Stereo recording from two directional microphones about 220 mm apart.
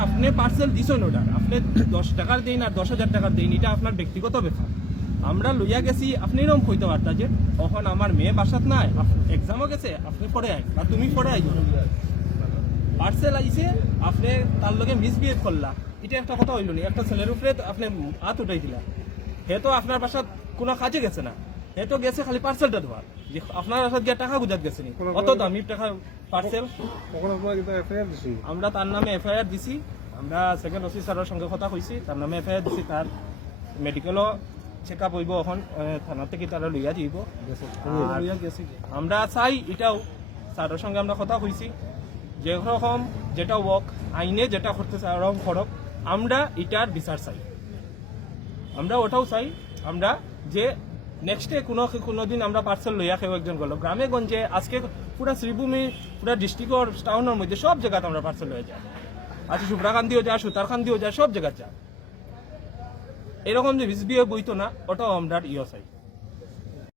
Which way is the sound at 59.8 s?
Centre (ahead or behind).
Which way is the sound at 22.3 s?
10° right (ahead or behind).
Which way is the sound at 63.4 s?
Centre (ahead or behind).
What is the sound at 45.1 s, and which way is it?
A man's voice, 10° right (ahead or behind).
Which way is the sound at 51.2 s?
10° right (ahead or behind).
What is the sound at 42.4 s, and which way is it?
Speech, 10° right (ahead or behind).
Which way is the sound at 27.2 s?
55° right (ahead or behind).